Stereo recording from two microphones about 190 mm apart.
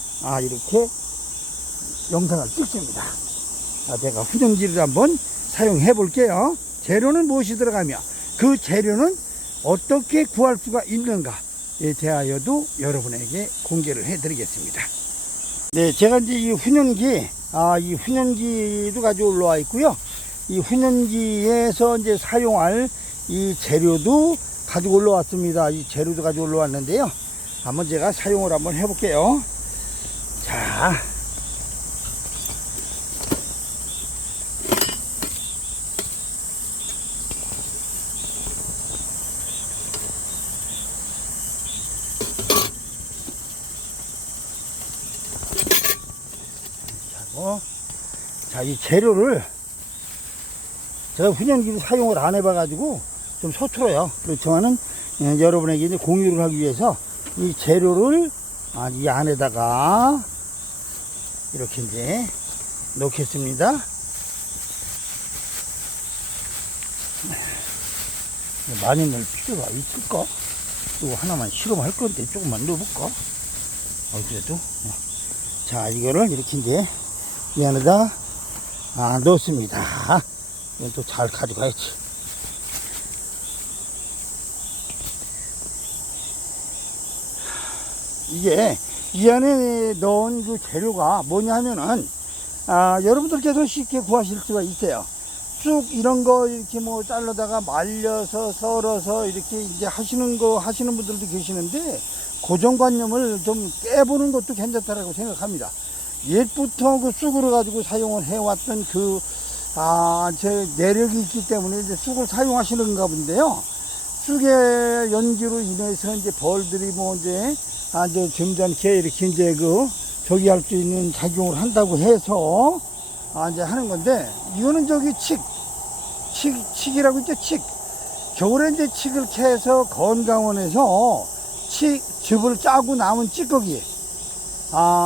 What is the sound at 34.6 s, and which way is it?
Vehicle, 40° left (ahead or behind).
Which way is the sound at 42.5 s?
25° left (ahead or behind).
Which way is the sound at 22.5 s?
10° right (ahead or behind).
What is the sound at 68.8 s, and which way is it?
Speech, 10° right (ahead or behind).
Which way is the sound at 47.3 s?
5° right (ahead or behind).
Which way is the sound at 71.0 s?
10° left (ahead or behind).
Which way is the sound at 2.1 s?
15° left (ahead or behind).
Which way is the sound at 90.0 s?
5° left (ahead or behind).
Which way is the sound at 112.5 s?
5° left (ahead or behind).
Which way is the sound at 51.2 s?
15° right (ahead or behind).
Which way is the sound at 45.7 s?
45° left (ahead or behind).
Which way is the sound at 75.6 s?
5° right (ahead or behind).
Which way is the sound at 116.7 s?
Centre (ahead or behind).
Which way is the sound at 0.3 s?
Centre (ahead or behind).